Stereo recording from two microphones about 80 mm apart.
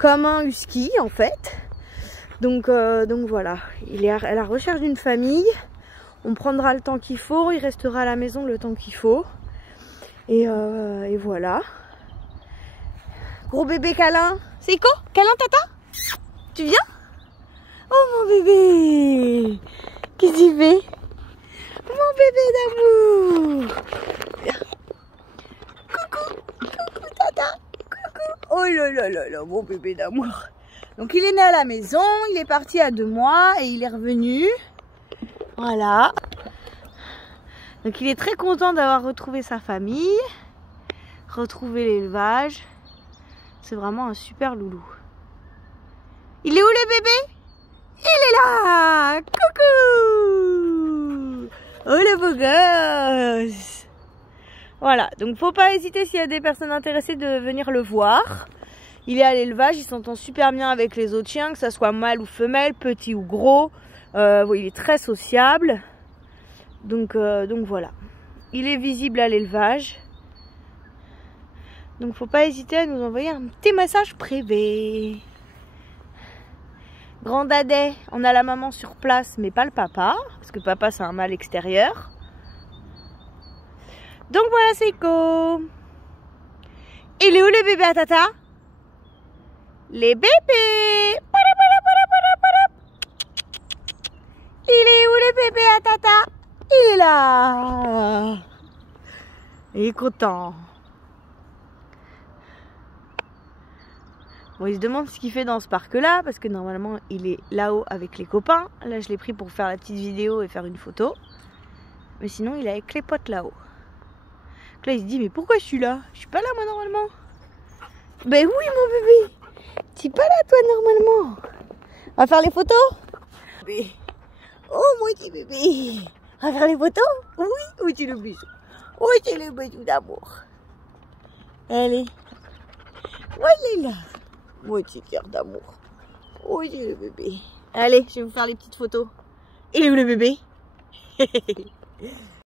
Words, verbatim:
comme un husky en fait. Donc, euh, donc voilà, il est à la recherche d'une famille. On prendra le temps qu'il faut, il restera à la maison le temps qu'il faut. Et, euh, et voilà. Gros bébé câlin. C'est quoi? Câlin tata? Tu viens? Oh mon bébé! Qu'est-ce qu'il fait? Mon bébé d'amour! Coucou! Coucou tata! Coucou! Oh là là là là, mon bébé d'amour! Donc il est né à la maison, il est parti à deux mois et il est revenu. Voilà. Donc il est très content d'avoir retrouvé sa famille, retrouvé l'élevage. C'est vraiment un super loulou. Il est où le bébé? Il est là! Coucou! Oh le beau gosse! Voilà, donc faut pas hésiter s'il y a des personnes intéressées de venir le voir. Il est à l'élevage, il s'entend super bien avec les autres chiens, que ça soit mâle ou femelle, petit ou gros. Euh, il est très sociable. Donc, euh, donc voilà. Il est visible à l'élevage. Donc faut pas hésiter à nous envoyer un petit message privé. Grand dadais, on a la maman sur place, mais pas le papa. Parce que papa c'est un mâle extérieur. Donc voilà Seiko. Il est où le bébé à tata? Les bébés! Il est où le bébé à tata? Il est là! Il est content. Bon, il se demande ce qu'il fait dans ce parc-là, parce que normalement, il est là-haut avec les copains. Là, je l'ai pris pour faire la petite vidéo et faire une photo. Mais sinon, il est avec les potes là-haut. Donc là, il se dit, mais pourquoi je suis là? Je suis pas là, moi, normalement. Ben oui, mon bébé! Tu es pas là, toi, normalement. On va faire les photos? Bébé. Oh, mon petit bébé. On va faire les photos? Oui, oui, tu le bisou. Oui, tu le bisou d'amour. Allez. Oui, il est là. Mon petit cœur d'amour. Oui, tu le bébé. Allez, je vais vous faire les petites photos. Et où le bébé?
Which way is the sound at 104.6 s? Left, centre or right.
Centre.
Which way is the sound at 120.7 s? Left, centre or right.
Left.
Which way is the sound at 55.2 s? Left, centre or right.
Centre.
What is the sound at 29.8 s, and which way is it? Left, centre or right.
Speech, left.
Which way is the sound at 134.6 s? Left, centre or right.
Left.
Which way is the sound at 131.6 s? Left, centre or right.
Left.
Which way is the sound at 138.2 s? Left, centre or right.
Left.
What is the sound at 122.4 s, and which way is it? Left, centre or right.
Speech, left.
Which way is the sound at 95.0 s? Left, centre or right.
Left.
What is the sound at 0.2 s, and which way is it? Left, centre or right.
Speech, left.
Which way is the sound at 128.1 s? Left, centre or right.
Left.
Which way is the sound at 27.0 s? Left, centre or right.
Left.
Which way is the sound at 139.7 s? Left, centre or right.
Centre.